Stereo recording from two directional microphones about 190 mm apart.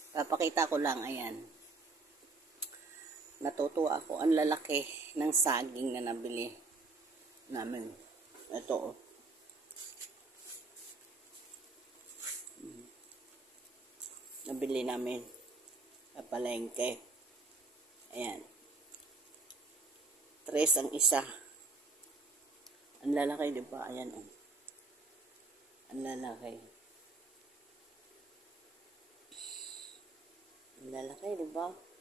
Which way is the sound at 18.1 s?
10° right (ahead or behind).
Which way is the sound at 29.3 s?
Centre (ahead or behind).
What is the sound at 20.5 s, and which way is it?
Speech, 5° right (ahead or behind).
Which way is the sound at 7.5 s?
15° right (ahead or behind).